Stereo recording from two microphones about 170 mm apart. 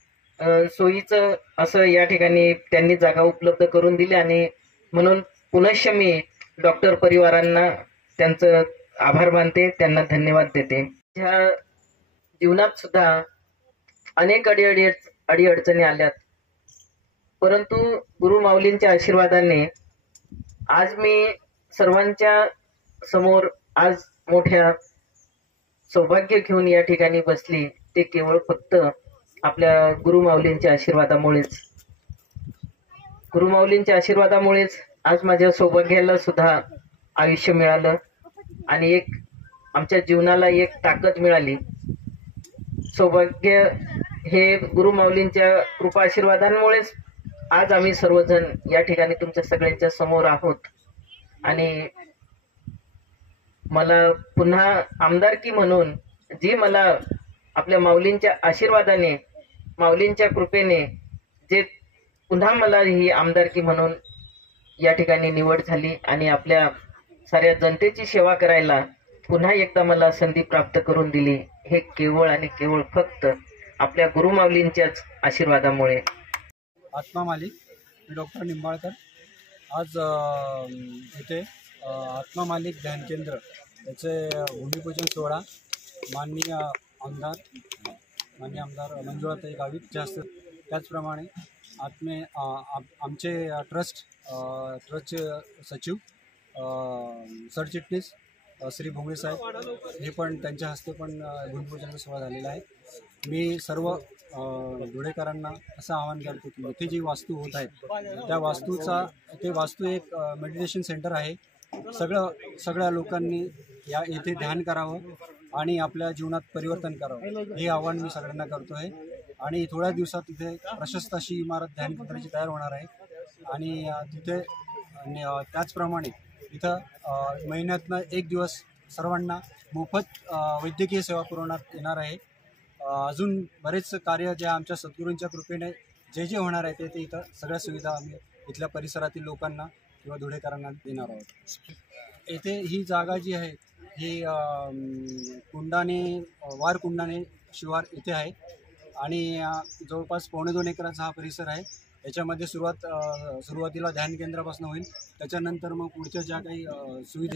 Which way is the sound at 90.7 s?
Centre (ahead or behind).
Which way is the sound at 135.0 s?
Centre (ahead or behind).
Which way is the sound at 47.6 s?
90° right.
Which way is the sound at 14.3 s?
85° right.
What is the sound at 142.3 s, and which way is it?
Speech, centre (ahead or behind).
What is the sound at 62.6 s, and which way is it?
Speech, 90° right.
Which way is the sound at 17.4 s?
90° right.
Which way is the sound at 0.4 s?
90° right.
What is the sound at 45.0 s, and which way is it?
Speech, 85° right.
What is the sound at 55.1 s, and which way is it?
Speech, 90° right.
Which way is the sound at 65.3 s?
90° right.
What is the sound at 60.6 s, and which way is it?
Speech, 90° right.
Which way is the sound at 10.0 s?
90° right.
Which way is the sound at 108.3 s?
Centre (ahead or behind).